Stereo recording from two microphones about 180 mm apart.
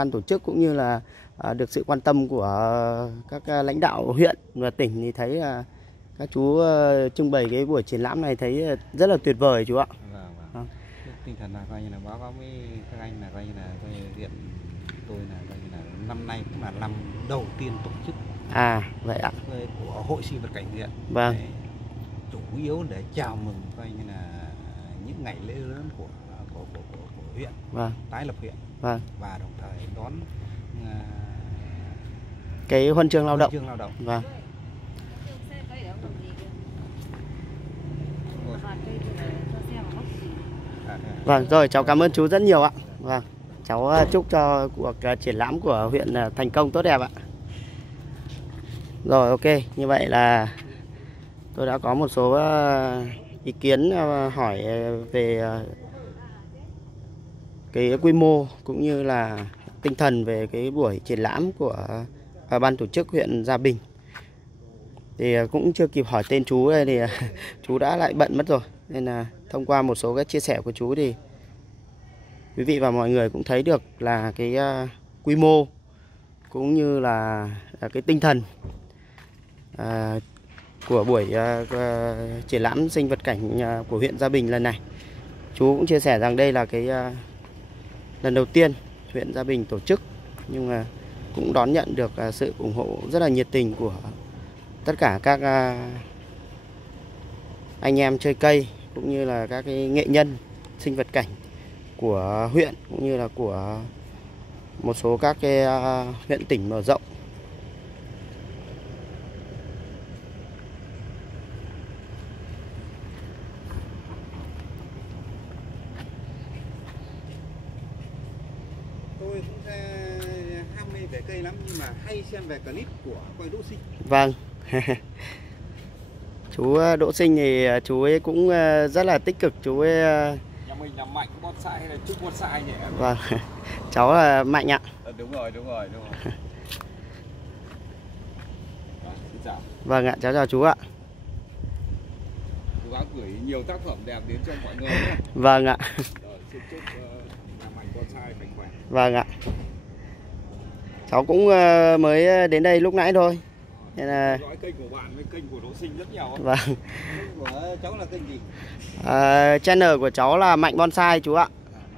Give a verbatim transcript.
ban tổ chức cũng như là được sự quan tâm của các lãnh đạo huyện và tỉnh thì thấy là các chú trưng bày cái buổi triển lãm này thấy rất là tuyệt vời chú ạ. Vâng, vâng. Tinh thần là coi như là báo cáo với các anh là coi như là coi huyện tôi là coi như là năm nay cũng là năm đầu tiên tổ chức. À vậy ạ. Của hội sinh vật cảnh huyện. Vâng. Để chủ yếu để chào mừng coi như là những ngày lễ lớn của của, của, của, của huyện. Vâng. Tái lập huyện. Vâng. Và đồng thời đón uh, cái huân chương lao động. Huân chương lao động. Vâng. Vâng, rồi cháu cảm ơn chú rất nhiều ạ. Vâng, cháu chúc cho cuộc triển lãm của huyện thành công tốt đẹp ạ. Rồi ok, như vậy là tôi đã có một số ý kiến hỏi về cái quy mô cũng như là tinh thần về cái buổi triển lãm của ban tổ chức huyện Gia Bình. Thì cũng chưa kịp hỏi tên chú đây thì chú đã lại bận mất rồi. Nên là thông qua một số các chia sẻ của chú thì quý vị và mọi người cũng thấy được là cái uh, quy mô cũng như là uh, cái tinh thần uh, của buổi uh, uh, triển lãm sinh vật cảnh uh, của huyện Gia Bình lần này. Chú cũng chia sẻ rằng đây là cái uh, lần đầu tiên huyện Gia Bình tổ chức, nhưng mà cũng đón nhận được uh, sự ủng hộ rất là nhiệt tình của tất cả các uh, anh em chơi cây cũng như là các cái nghệ nhân sinh vật cảnh của huyện cũng như là của một số các cái uh, huyện tỉnh mở rộng. Tôi cũng ham mê về cây lắm nhưng mà hay xem về clip của coi Đỗ Sinh. Vâng. Chú Đỗ Sinh thì chú ấy cũng rất là tích cực, chú ấy nhà mình là Mạnh bonsai hay là Trúc bonsai nhỉ? Vâng, cháu là Mạnh ạ. À, đúng rồi, đúng rồi, đúng rồi. À, xin chào. Vâng ạ, cháu chào chú ạ. Chú đã gửi nhiều tác phẩm đẹp đến cho mọi người nhé. Vâng ạ. Rồi, xin chúc uh, nhà Mạnh bonsai mạnh khỏe. Vâng ạ. Cháu cũng uh, mới đến đây lúc nãy thôi. Nên là kênh của bạn với kênh của Đỗ Sinh rất nhiều. Vâng. Kênh của cháu là kênh gì? À, channel của cháu là Mạnh Bonsai chú ạ.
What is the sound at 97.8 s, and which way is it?
Speech, centre (ahead or behind).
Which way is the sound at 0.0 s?
20° left (ahead or behind).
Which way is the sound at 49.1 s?
10° right (ahead or behind).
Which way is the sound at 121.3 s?
50° left (ahead or behind).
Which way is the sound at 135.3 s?
10° left (ahead or behind).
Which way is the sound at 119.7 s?
50° left (ahead or behind).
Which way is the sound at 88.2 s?
5° left (ahead or behind).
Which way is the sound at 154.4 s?
50° left (ahead or behind).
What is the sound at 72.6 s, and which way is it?
Speech, centre (ahead or behind).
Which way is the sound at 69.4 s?
Centre (ahead or behind).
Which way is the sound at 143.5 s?
65° left (ahead or behind).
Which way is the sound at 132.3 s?
25° right (ahead or behind).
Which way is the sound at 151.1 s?
Centre (ahead or behind).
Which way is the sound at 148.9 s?
Centre (ahead or behind).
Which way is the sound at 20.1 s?
Centre (ahead or behind).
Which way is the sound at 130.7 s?
25° right (ahead or behind).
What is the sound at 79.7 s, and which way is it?
Speech, centre (ahead or behind).